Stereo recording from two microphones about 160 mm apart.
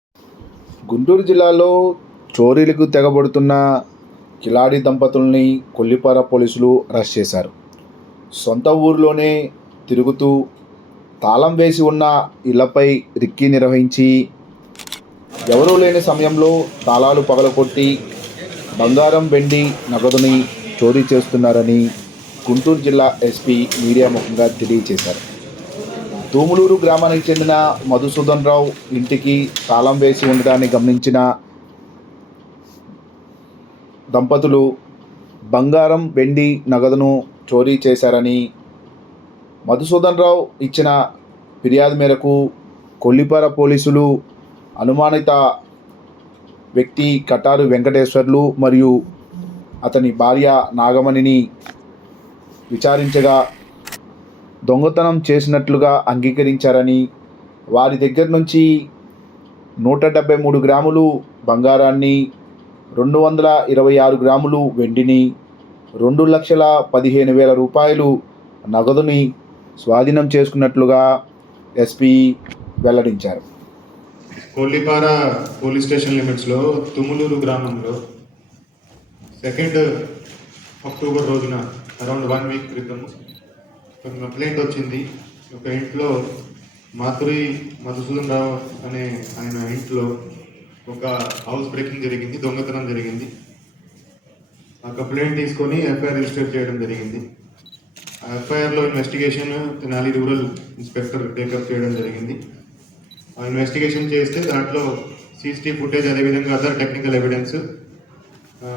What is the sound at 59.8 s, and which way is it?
A man's voice, 15° left (ahead or behind).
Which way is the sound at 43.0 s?
15° left (ahead or behind).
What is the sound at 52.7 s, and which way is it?
A man's voice, 35° left (ahead or behind).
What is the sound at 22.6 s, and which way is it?
Speech, 35° left (ahead or behind).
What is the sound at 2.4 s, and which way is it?
Speech, 20° left (ahead or behind).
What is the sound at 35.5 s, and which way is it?
Speech, 15° left (ahead or behind).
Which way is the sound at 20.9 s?
15° left (ahead or behind).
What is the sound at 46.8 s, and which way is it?
Speech, 35° left (ahead or behind).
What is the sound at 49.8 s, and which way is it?
A man's voice, 35° left (ahead or behind).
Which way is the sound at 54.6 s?
15° left (ahead or behind).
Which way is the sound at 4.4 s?
35° left (ahead or behind).